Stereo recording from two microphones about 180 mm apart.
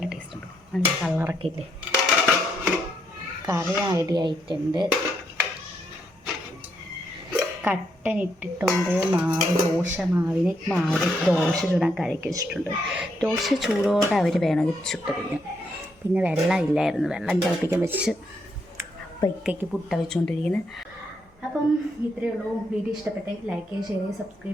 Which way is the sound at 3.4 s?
20° right (ahead or behind).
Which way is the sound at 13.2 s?
Centre (ahead or behind).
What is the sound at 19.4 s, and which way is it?
Speech, centre (ahead or behind).